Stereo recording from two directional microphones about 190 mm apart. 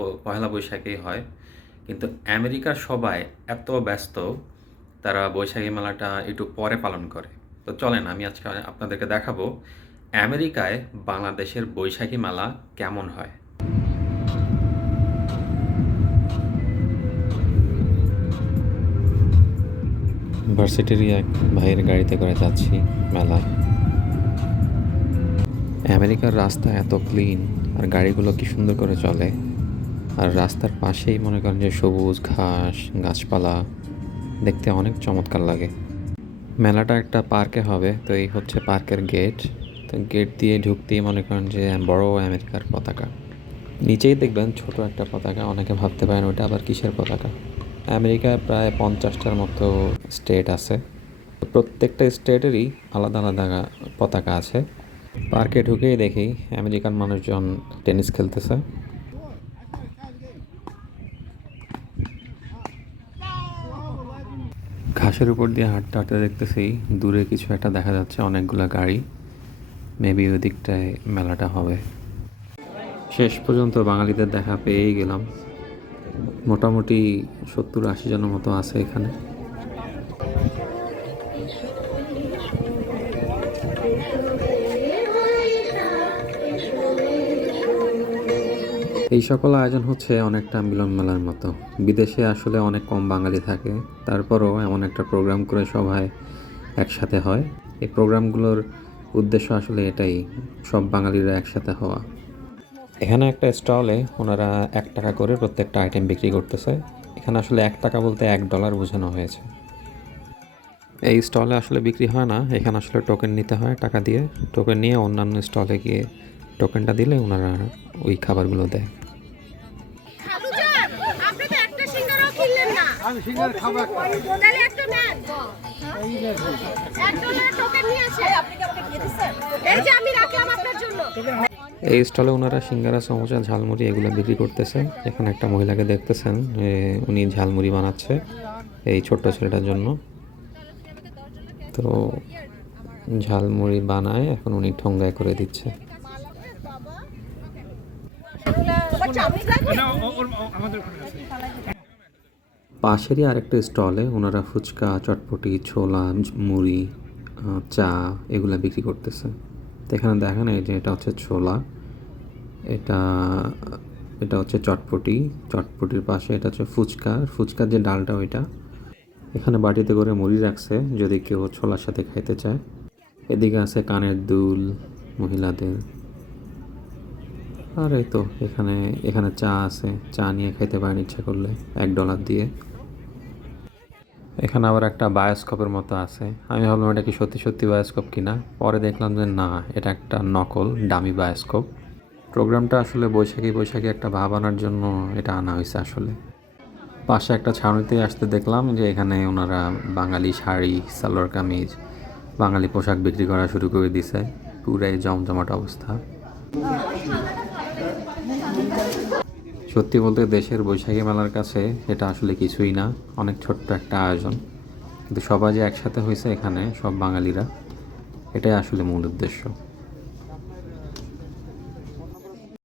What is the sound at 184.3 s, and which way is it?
Speech, 25° left (ahead or behind).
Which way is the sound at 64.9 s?
40° left (ahead or behind).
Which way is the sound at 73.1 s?
20° left (ahead or behind).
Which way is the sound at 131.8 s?
45° left (ahead or behind).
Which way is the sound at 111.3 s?
45° left (ahead or behind).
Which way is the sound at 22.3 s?
35° left (ahead or behind).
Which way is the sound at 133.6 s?
45° left (ahead or behind).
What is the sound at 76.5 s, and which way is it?
A man's voice, 20° left (ahead or behind).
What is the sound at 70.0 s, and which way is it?
Speech, 40° left (ahead or behind).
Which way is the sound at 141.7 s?
30° left (ahead or behind).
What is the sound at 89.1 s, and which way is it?
Speech, 20° left (ahead or behind).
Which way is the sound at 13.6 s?
Centre (ahead or behind).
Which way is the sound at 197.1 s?
20° left (ahead or behind).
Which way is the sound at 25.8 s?
55° left (ahead or behind).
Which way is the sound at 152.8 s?
20° left (ahead or behind).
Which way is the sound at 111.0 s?
50° left (ahead or behind).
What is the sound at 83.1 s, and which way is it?
Vehicle, 45° left (ahead or behind).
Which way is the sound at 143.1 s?
30° left (ahead or behind).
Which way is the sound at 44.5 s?
30° left (ahead or behind).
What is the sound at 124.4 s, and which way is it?
Speech, 75° right (ahead or behind).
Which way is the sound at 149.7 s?
70° right (ahead or behind).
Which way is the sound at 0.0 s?
10° right (ahead or behind).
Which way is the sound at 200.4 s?
20° left (ahead or behind).